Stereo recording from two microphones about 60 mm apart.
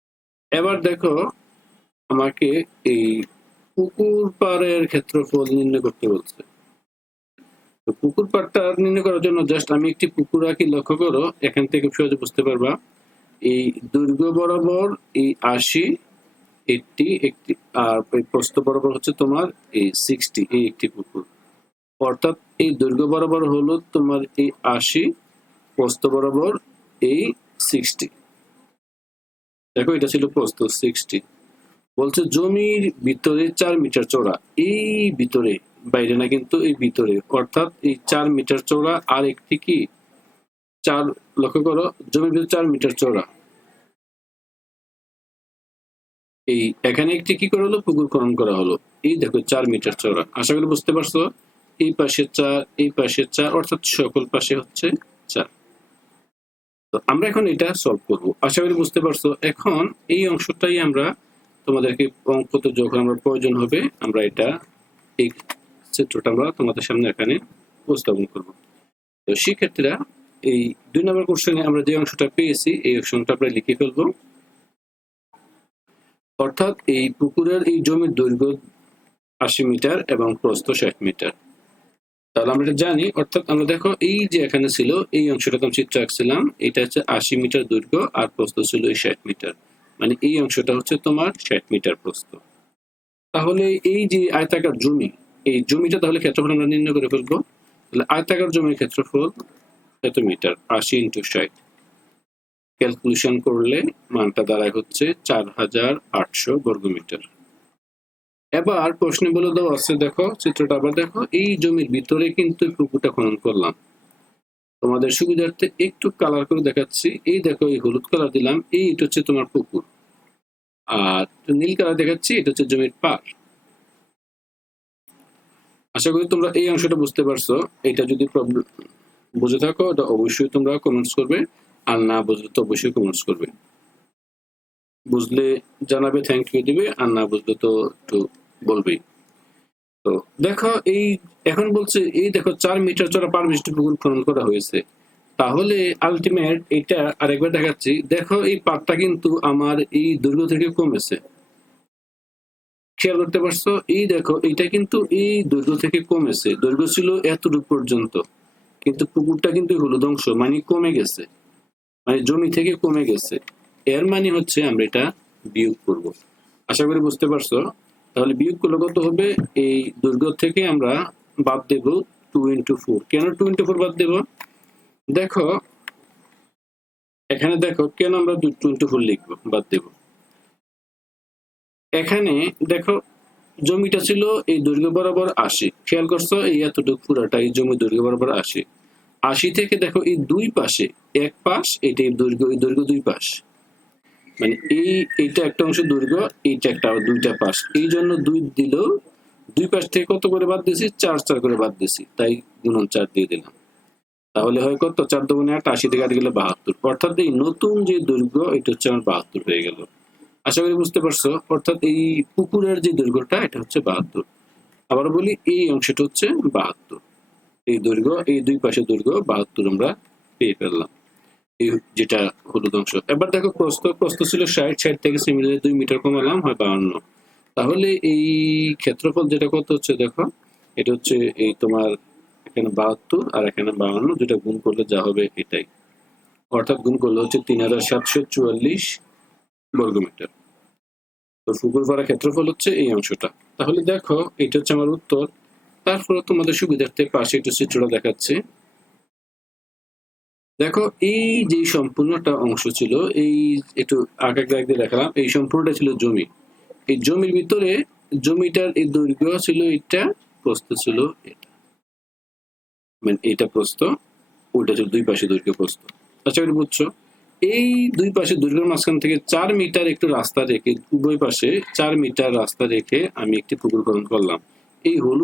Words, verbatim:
এবার দেখো আমাকে এই পুকুর পাড়ের ক্ষেত্রফল নির্ণয় করতে বলছে। তো পুকুর পাড়টা নির্ণয় করার জন্য জাস্ট আমি একটি পুকুর আঁকি, লক্ষ্য করো এখান থেকে সহজে বুঝতে পারবা। এই দৈর্ঘ্য বরাবর এই আশি এইটি একটি, আর প্রস্থ বরাবর হচ্ছে তোমার এই সিক্সটি, এই একটি পুকুর। অর্থাৎ এই দৈর্ঘ্য বরাবর হলো তোমার এই আশি, প্রস্থ বরাবর এই সিক্সটি। দেখো এটা ছিল প্রস্থ সিক্সটি। বলছে জমির ভিতরে চার মিটার চওড়া, এই ভিতরে, বাইরে না কিন্তু এই ভিতরে, অর্থাৎ এই চার মিটার চওড়া আর একটি কি চার, লক্ষ্য করো জমির ভিতরে চার মিটার চওড়া, এই এখানে একটি কি করা হলো পুকুর খনন করা হলো। এই দেখো চার মিটার চওড়া, আশা করি বুঝতে পারছো। এই পাশে চার, এই পাশে চার, অর্থাৎ সকল পাশে হচ্ছে চার। তো আমরা এখন এটা সলভ করব, আশা করি বুঝতে পারছো। এখন এই অংশটাই আমরা তোমাদেরকে অঙ্কতে যখন আমরা প্রয়োজন হবে আমরা এটা এই চিত্রটা আমরা তোমাদের সামনে এখানে উপস্থাপন করব। তো শিক্ষার্থীরা এই দুই নম্বর কোশ্চেনে আমরা যে অংশটা পেয়েছি এই অংশটা আমরা লিখে ফেলবো। অর্থাৎ এই পুকুরের এই জমির দৈর্ঘ্য আশি মিটার এবং প্রস্থ ষাট মিটার। তাহলে আমরা এটা জানি। অর্থাৎ আমরা দেখো এই যে এখানে ছিল এই অংশটা আমি চিত্র আঁকছিলাম, এটা হচ্ছে আশি মিটার দৈর্ঘ্য আর প্রস্থ ছিল এই ষাট মিটার, মানে এই অংশটা হচ্ছে তোমার ষাট মিটার প্রস্থ। তাহলে এই যে আয়তাকার জমি, এই জমিটা তাহলে ক্ষেত্রফল আমরা নির্ণয় করে ফেলবো। তাহলে আয়তাকার জমির ক্ষেত্রফল এত মিটার, আশি ইন্টু ষাট, ক্যালকুলেশন করলে মানটা দাঁড়ায় হচ্ছে চার হাজার আটশো বর্গ মিটার। এবার প্রশ্নে বলে দেওয়া আছে, দেখো চিত্রটা আবার দেখো, এই জমির ভিতরে কিন্তু পুকুরটা খনন করলাম। তোমাদের সুবিধার্থে একটু কালার করে দেখাচ্ছি। এই দেখো এই হলুদ কালার দিলাম, এই এটা হচ্ছে তোমার পুকুর, আর নীল কালার দেখাচ্ছি এটা হচ্ছে জমির পার। আশা করি তোমরা এই অংশটা বুঝতে পারছো। এটা যদি প্রবলেম বুঝে থাকো এটা অবশ্যই তোমরা কমেন্টস করবে, আর না বুঝলে তো অবশ্যই কমেন্টস করবে। বুঝলে জানাবে, থ্যাংক ইউ দিবে, আর না বুঝলে তো একটু বলবেই। তো দেখো এই এখন বলছে এই দেখো চার মিটার চওড়া পারমিষ্ট পুকুর খনন করা হয়েছে। তাহলে আলটিমেট এটা আরেকবার দেখাচ্ছি। দেখো এই পাটটা কিন্তু আমার এই দৈর্ঘ্য থেকে কমেছে, খেয়াল করতে পারছো? এই দেখো এটা কিন্তু এই দৈর্ঘ্য থেকে কমেছে, দৈর্ঘ্য ছিল এতটুকু পর্যন্ত, কিন্তু পুকুরটা কিন্তু হলুদ অংশ মানে কমে গেছে, মানে জমি থেকে কমে গেছে। এর মানে হচ্ছে আমরা এটা বিয়োগ করব। আশা করি বুঝতে পারছো। তাহলে বিয়োগ করলে কত হবে? এই দৈর্ঘ্য থেকে আমরা বাদ দেব টু ইন্টু ফোর। কেন টু ইন্টু ফোর বাদ দেব? দেখো এখানে দেখো কেন আমরা টু ইন্টু ফোর লিখবো, বাদ দেব। এখানে দেখো জমিটা ছিল এই দৈর্ঘ্য বরাবর আশি, খেয়াল করছো? এই এতটুকু পুরাটা এই জমি দৈর্ঘ্য বরাবর আশি। আশি থেকে দেখো এই দুই পাশে এক পাশ, এটা দৈর্ঘ্য, এই দৈর্ঘ্য দুই পাশ, মানে এই এইটা একটা অংশ দৈর্ঘ্য, এইটা একটা দুইটা পাশ, এই জন্য দুই দিল। দুই পাশ থেকে কত করে বাদ দিয়েছি? চার চার করে বাদ দিয়েছি, তাই গুণন চার দিয়ে দিলাম। তাহলে হয় কত? চার দুগুণে আট, আশি থেকে আট গেলে বাহাত্তর। অর্থাৎ এই নতুন যে দৈর্ঘ্য এটা হচ্ছে আমার বাহাত্তর হয়ে গেল। আশা করি বুঝতে পারছো। অর্থাৎ এই পুকুরের যে দৈর্ঘ্যটা এটা হচ্ছে বাহাত্তর। আবার বলি এই অংশটা হচ্ছে বাহাত্তর, এই দৈর্ঘ্য, এই দুই পাশে দৈর্ঘ্য বাহাত্তর আমরা পেয়ে ফেললাম, এই যেটা হলুদ অংশ। এবার দেখো প্রস্থ, প্রস্থ ছিল ষাট, ষাট থেকে মিটার দুই মিটার কমালাম, হয় বাহান্ন। তাহলে এই ক্ষেত্রফল যেটা কত হচ্ছে দেখো, এটা হচ্ছে এই তোমার এখানে বাহাত্তর আর এখানে বাহান্ন, যেটা গুণ করলে যা হবে এটাই। অর্থাৎ গুণ করলে হচ্ছে তিন হাজার সাতশো চুয়াল্লিশ বর্গ মিটার। তো পুকুর পাড়ার ক্ষেত্রফল হচ্ছে এই অংশটা। তাহলে দেখো এটা হচ্ছে আমার উত্তর। তারপরে তোমাদের সুবিধার্থে পাশে একটু চিত্রটা দেখাচ্ছে। দেখো এই যে সম্পূর্ণটা অংশ ছিল, এই একটু আগে আগে দেখালাম, এই সম্পূর্ণটা ছিল জমি। এই জমির ভিতরে জমিটার এই দৈর্ঘ্য ছিল এটা, প্রস্থ ছিল এটা, মানে এটা প্রস্থ, ওইটা ছিল দুই পাশে দৈর্ঘ্য প্রস্থ। আচ্ছা এটা বুঝছো? এই দুই পাশে দৈর্ঘ্যের মাঝখান থেকে চার মিটার একটু রাস্তা রেখে, উভয় পাশে চার মিটার রাস্তা রেখে আমি একটি পুকুর খনন করলাম। এই হলুদ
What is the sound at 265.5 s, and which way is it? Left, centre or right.
Speech, centre.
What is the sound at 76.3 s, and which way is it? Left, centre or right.
Speech, centre.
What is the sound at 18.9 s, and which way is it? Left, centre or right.
Speech, centre.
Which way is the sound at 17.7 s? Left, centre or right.
Centre.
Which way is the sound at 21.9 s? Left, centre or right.
Centre.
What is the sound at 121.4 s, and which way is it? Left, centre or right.
Speech, centre.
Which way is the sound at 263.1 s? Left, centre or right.
Centre.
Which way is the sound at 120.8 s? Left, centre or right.
Centre.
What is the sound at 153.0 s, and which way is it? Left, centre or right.
Speech, centre.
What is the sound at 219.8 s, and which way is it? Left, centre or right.
Speech, centre.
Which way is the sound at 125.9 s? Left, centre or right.
Centre.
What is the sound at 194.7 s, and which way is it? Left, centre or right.
Speech, centre.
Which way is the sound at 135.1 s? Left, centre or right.
Centre.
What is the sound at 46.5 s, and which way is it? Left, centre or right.
Speech, centre.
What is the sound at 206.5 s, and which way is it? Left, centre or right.
Speech, centre.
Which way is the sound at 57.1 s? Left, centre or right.
Centre.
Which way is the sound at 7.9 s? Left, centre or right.
Centre.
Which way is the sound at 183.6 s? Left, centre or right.
Centre.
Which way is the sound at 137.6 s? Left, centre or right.
Centre.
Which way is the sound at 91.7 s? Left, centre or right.
Centre.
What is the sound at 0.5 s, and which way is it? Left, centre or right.
Speech, centre.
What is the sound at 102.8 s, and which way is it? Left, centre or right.
Speech, centre.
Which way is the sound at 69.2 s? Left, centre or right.
Centre.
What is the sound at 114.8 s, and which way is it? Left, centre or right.
Speech, centre.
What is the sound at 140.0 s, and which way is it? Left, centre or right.
Speech, centre.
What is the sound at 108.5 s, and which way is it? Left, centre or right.
Speech, centre.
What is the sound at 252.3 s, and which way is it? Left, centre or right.
Speech, centre.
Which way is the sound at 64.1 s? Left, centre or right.
Centre.